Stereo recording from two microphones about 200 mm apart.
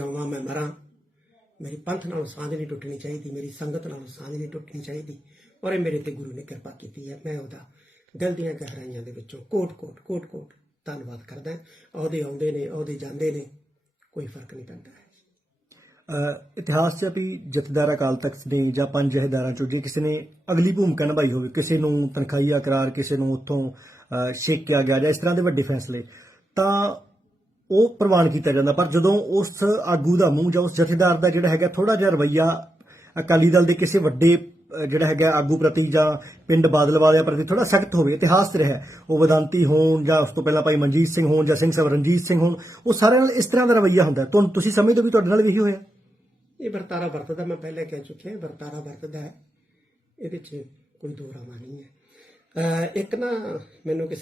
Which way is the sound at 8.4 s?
10° right (ahead or behind).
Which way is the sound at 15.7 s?
15° right (ahead or behind).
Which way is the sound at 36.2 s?
15° right (ahead or behind).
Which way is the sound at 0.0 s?
10° right (ahead or behind).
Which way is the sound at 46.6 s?
5° right (ahead or behind).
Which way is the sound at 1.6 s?
5° right (ahead or behind).